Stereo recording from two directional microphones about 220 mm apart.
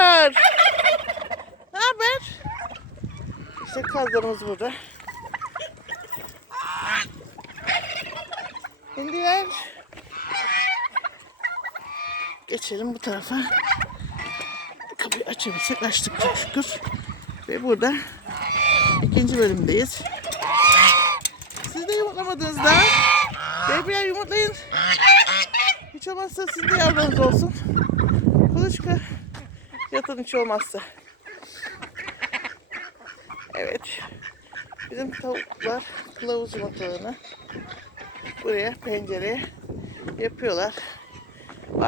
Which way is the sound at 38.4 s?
15° left (ahead or behind).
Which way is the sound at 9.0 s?
15° left (ahead or behind).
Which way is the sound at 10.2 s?
45° left (ahead or behind).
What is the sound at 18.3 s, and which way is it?
Goose, 40° right (ahead or behind).